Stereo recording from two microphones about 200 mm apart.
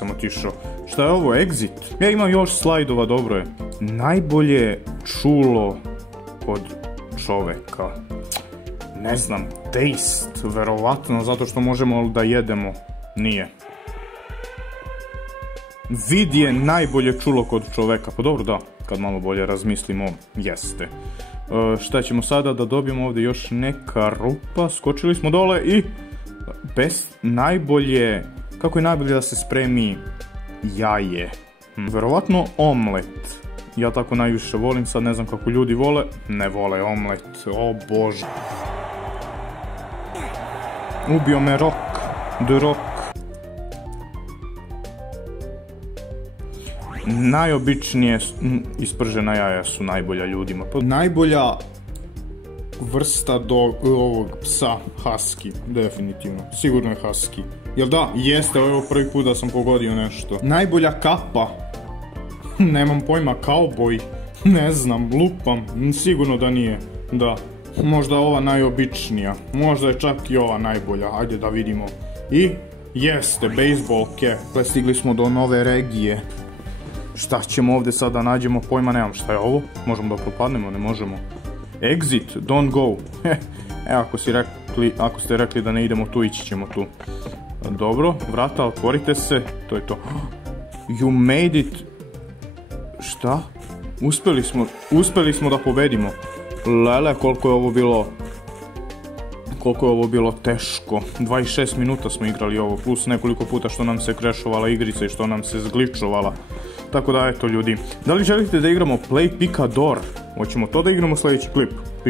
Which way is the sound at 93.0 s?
Centre (ahead or behind).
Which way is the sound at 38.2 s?
Centre (ahead or behind).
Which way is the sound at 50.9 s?
35° left (ahead or behind).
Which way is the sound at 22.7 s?
5° left (ahead or behind).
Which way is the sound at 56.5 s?
40° left (ahead or behind).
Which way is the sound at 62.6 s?
35° left (ahead or behind).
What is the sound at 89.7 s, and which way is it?
Speech, 5° left (ahead or behind).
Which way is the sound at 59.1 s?
35° left (ahead or behind).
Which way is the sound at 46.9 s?
Centre (ahead or behind).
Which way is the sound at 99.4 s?
5° left (ahead or behind).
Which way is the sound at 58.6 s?
Centre (ahead or behind).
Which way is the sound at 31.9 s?
15° left (ahead or behind).